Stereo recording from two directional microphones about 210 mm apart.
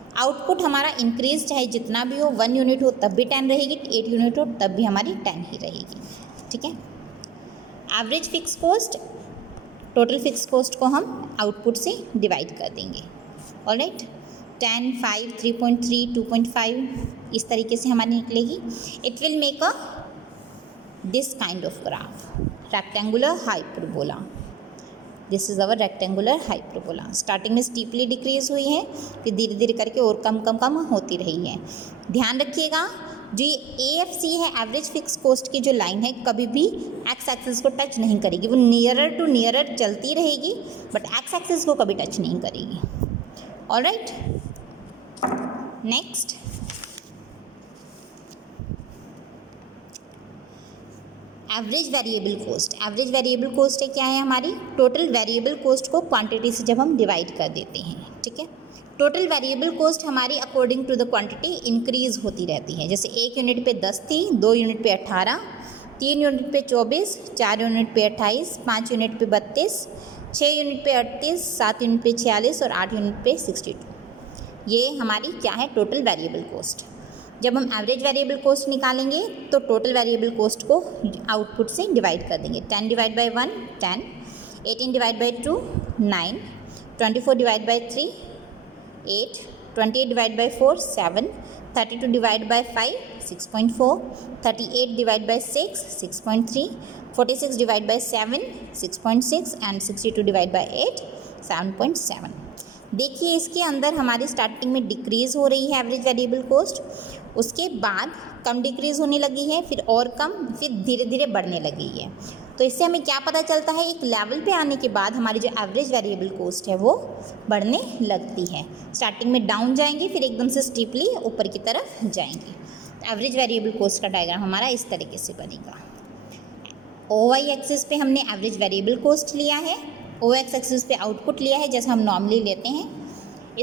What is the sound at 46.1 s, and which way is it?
Speech, 20° left (ahead or behind).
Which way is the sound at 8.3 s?
10° right (ahead or behind).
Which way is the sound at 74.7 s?
15° right (ahead or behind).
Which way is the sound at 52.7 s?
15° right (ahead or behind).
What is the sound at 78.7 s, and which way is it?
A woman's voice, 15° right (ahead or behind).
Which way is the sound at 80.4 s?
5° left (ahead or behind).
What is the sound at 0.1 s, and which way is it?
A woman's voice, 15° right (ahead or behind).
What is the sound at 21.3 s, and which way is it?
A woman's voice, 15° right (ahead or behind).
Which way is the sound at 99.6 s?
15° right (ahead or behind).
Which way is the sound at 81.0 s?
10° right (ahead or behind).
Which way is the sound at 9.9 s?
10° right (ahead or behind).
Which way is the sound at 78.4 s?
5° left (ahead or behind).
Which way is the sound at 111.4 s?
10° right (ahead or behind).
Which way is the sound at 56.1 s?
15° right (ahead or behind).